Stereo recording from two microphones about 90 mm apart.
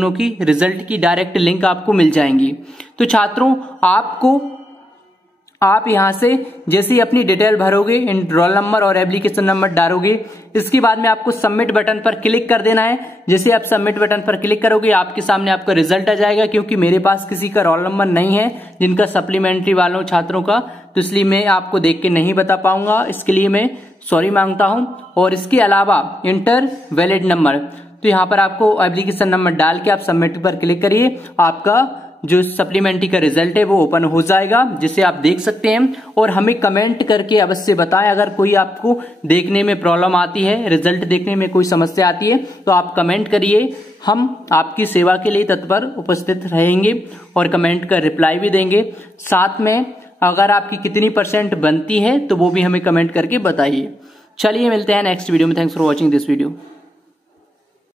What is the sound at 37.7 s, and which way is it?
A man's voice, 35° left (ahead or behind).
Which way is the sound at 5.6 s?
30° left (ahead or behind).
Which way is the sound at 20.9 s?
15° left (ahead or behind).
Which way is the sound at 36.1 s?
20° left (ahead or behind).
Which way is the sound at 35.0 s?
5° right (ahead or behind).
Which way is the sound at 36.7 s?
50° left (ahead or behind).